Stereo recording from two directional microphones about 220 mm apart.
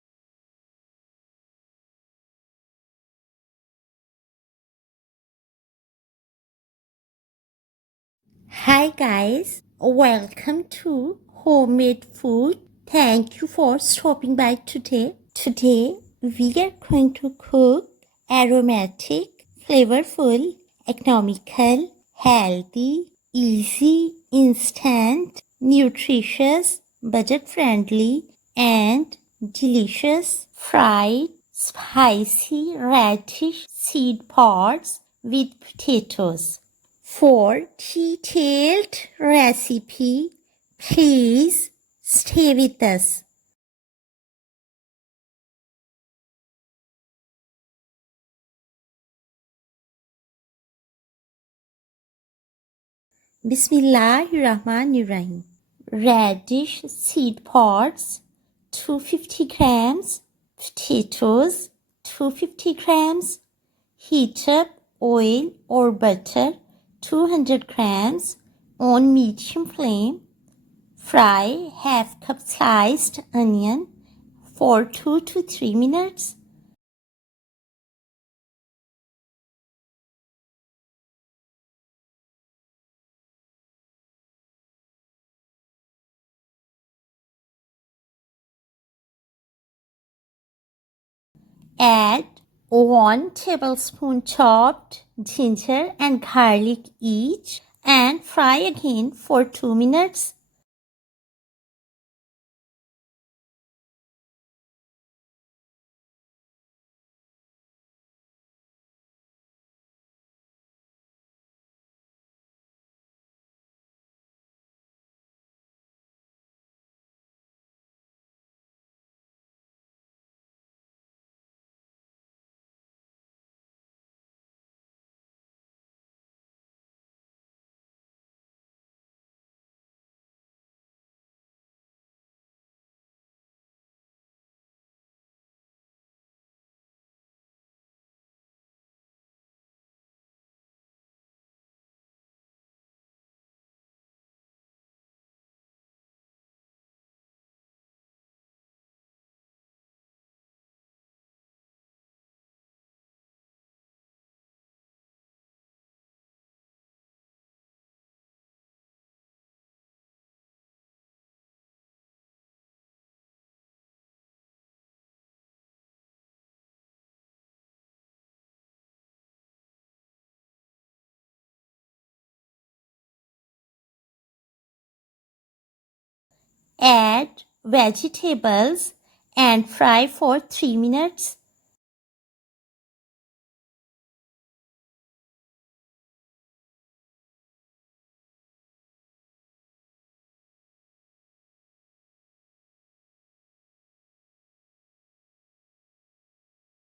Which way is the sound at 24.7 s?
Centre (ahead or behind).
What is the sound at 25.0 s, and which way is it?
A woman's voice, 30° right (ahead or behind).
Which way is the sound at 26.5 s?
30° right (ahead or behind).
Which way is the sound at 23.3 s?
30° right (ahead or behind).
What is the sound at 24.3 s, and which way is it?
Speech, 25° right (ahead or behind).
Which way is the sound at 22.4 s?
Centre (ahead or behind).